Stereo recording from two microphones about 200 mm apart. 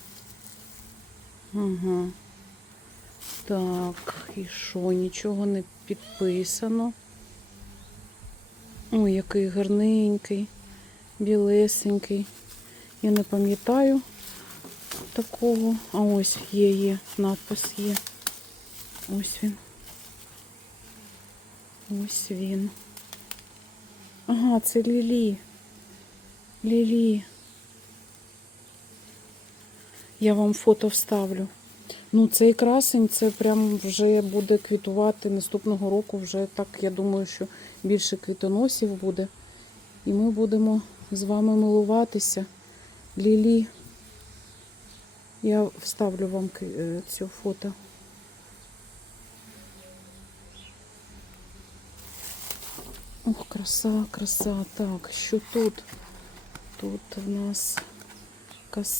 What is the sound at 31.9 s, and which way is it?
Speech, 25° left (ahead or behind).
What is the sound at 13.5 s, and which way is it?
Speech, 15° left (ahead or behind).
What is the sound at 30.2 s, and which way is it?
Speech, centre (ahead or behind).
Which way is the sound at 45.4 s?
15° left (ahead or behind).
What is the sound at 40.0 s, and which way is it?
Speech, 20° left (ahead or behind).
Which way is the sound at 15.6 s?
Centre (ahead or behind).